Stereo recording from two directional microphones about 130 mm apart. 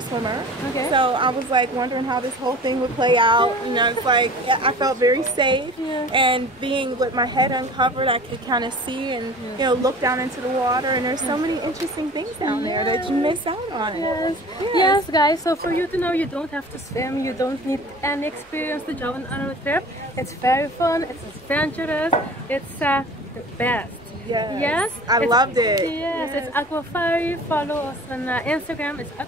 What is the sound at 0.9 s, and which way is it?
A woman's voice, 40° right (ahead or behind).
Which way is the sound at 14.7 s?
35° left (ahead or behind).